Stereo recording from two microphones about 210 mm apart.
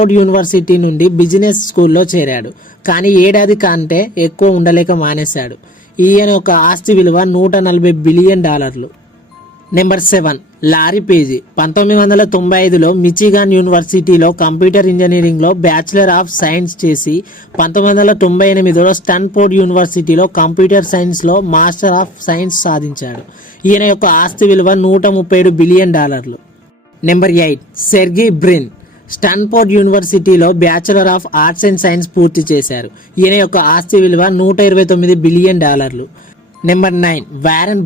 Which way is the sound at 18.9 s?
40° left (ahead or behind).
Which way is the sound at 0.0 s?
35° left (ahead or behind).